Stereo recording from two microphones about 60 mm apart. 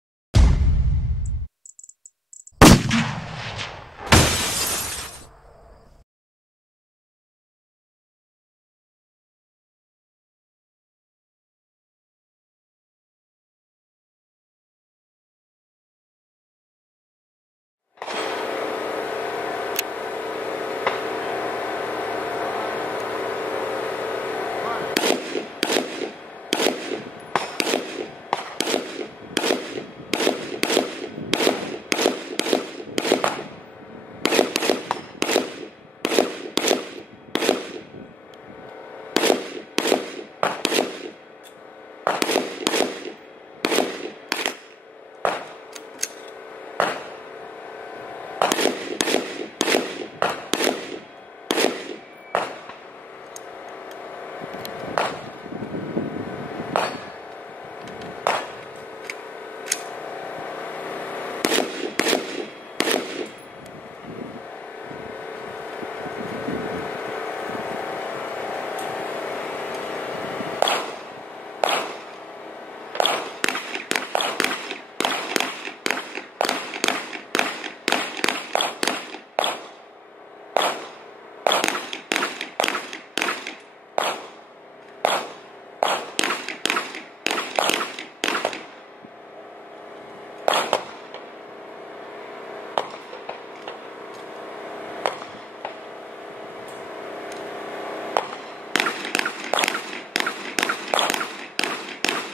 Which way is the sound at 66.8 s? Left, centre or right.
Left.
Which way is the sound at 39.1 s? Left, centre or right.
Centre.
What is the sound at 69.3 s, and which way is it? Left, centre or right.
Vehicle, centre.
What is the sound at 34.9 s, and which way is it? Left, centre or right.
Walk, centre.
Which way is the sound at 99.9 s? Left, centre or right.
Centre.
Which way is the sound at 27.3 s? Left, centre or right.
Centre.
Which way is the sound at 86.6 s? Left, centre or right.
Centre.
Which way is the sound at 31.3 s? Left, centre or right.
Centre.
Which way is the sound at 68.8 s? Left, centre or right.
Left.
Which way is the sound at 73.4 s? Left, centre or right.
Centre.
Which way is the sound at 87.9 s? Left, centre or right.
Centre.